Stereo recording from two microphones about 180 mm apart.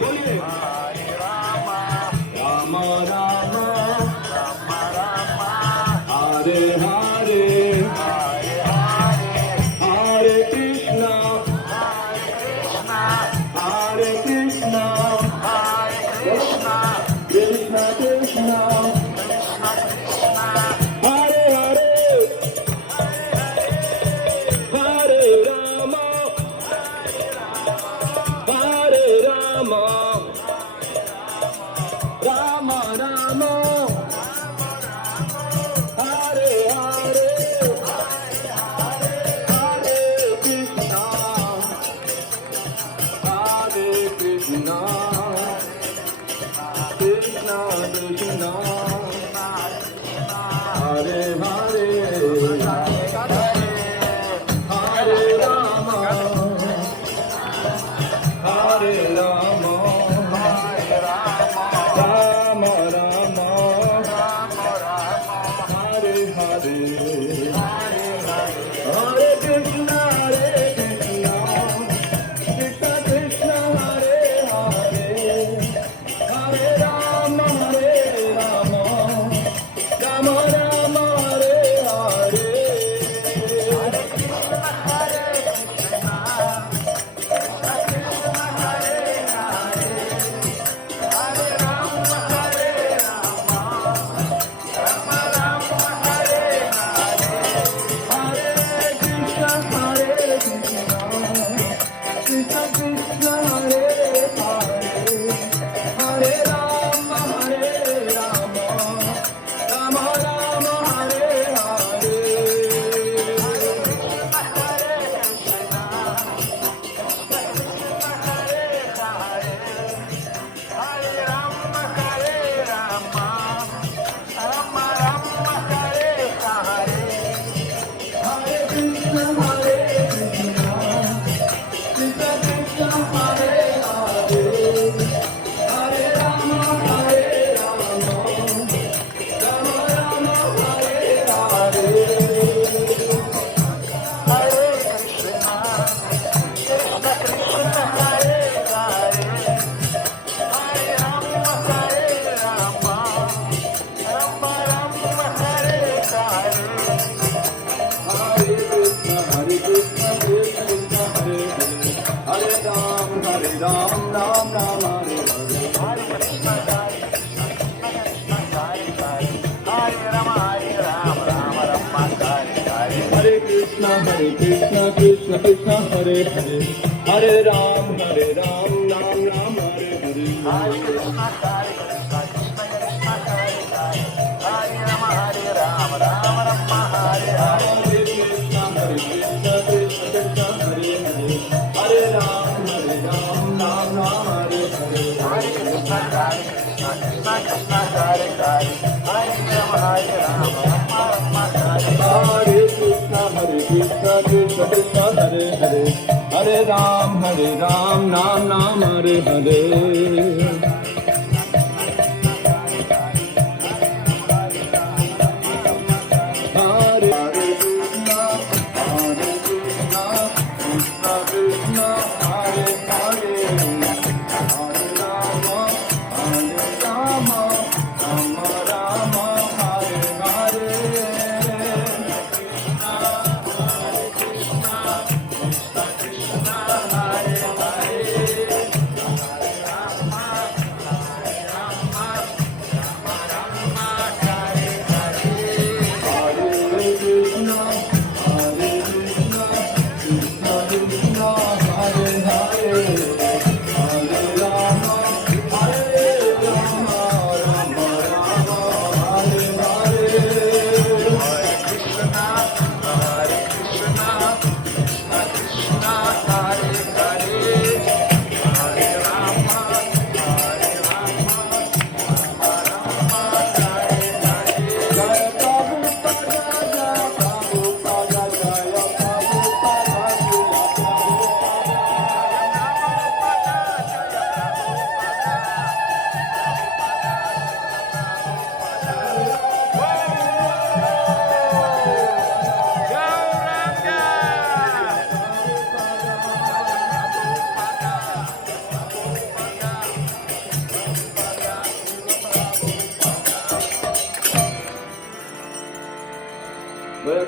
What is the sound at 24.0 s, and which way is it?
Music, 40° right (ahead or behind).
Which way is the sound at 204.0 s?
25° right (ahead or behind).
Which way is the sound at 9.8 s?
45° left (ahead or behind).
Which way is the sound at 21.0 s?
40° right (ahead or behind).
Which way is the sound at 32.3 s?
40° right (ahead or behind).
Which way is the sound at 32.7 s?
25° right (ahead or behind).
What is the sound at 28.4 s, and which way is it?
Music, 45° right (ahead or behind).